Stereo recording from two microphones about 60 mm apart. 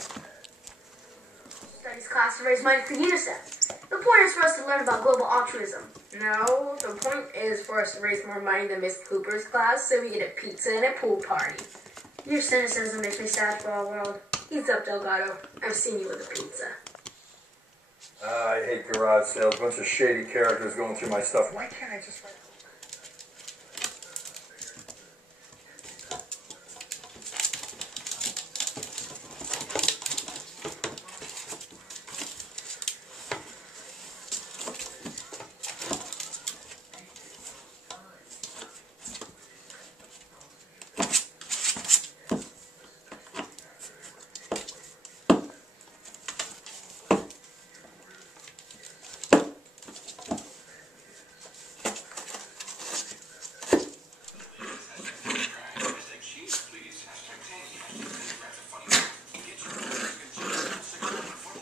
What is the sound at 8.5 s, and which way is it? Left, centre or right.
Speech, right.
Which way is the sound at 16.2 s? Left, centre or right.
Centre.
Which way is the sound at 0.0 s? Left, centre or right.
Centre.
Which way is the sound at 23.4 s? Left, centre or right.
Centre.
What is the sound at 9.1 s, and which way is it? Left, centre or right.
A woman's voice, right.